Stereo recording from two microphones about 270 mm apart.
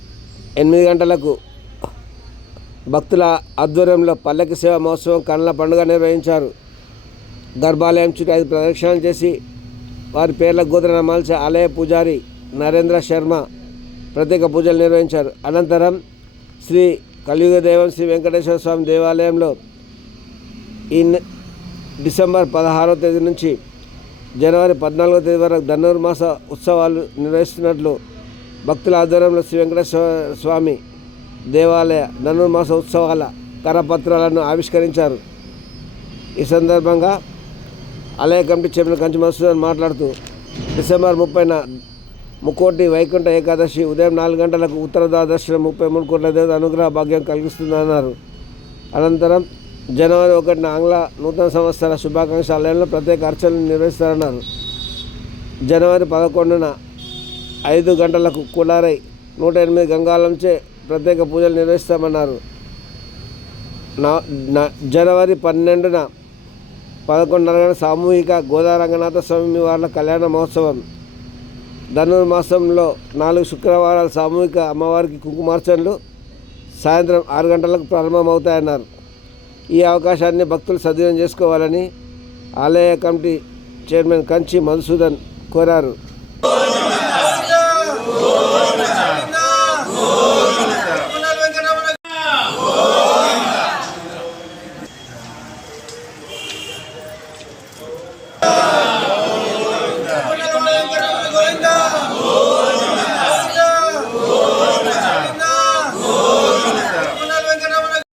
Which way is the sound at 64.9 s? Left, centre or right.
Left.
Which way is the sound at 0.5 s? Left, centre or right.
Left.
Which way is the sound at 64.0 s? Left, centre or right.
Left.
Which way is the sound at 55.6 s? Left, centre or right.
Left.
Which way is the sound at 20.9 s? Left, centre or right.
Left.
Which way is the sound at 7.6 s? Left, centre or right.
Left.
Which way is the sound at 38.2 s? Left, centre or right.
Centre.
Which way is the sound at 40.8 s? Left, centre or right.
Left.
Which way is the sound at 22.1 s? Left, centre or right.
Left.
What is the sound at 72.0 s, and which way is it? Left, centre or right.
A man's voice, left.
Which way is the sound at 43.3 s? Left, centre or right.
Left.